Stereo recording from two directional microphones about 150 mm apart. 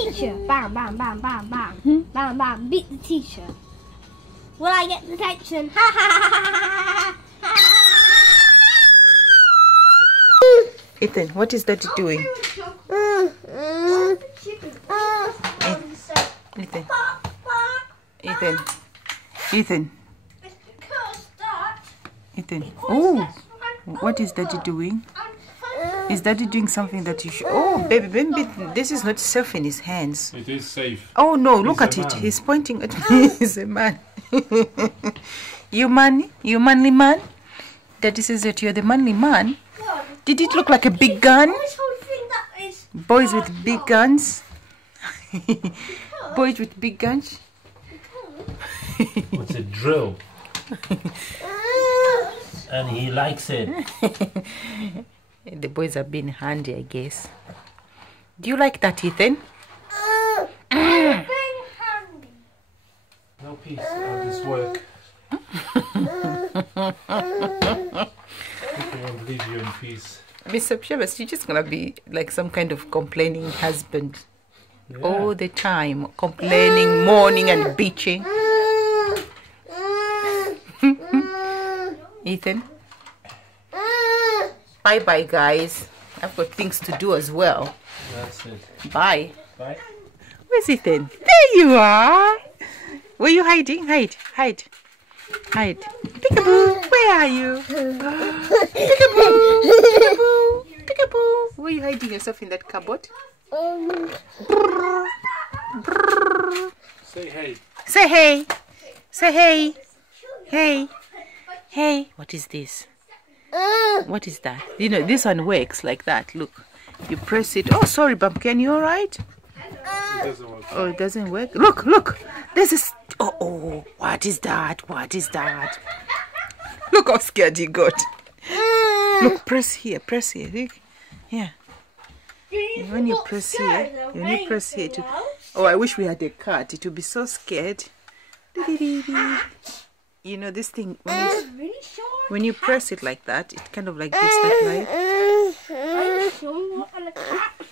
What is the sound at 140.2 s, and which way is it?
Speech, 15° right (ahead or behind).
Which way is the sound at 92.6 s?
30° right (ahead or behind).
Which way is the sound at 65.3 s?
5° right (ahead or behind).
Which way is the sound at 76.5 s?
5° left (ahead or behind).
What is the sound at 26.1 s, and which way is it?
A woman's voice, 20° left (ahead or behind).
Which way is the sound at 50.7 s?
5° right (ahead or behind).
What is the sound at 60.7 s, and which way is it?
Laughter, 5° left (ahead or behind).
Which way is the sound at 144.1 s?
50° left (ahead or behind).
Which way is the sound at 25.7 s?
35° left (ahead or behind).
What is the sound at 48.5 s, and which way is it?
Chuckle, 15° right (ahead or behind).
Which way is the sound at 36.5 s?
5° left (ahead or behind).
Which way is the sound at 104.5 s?
20° right (ahead or behind).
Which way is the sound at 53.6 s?
10° right (ahead or behind).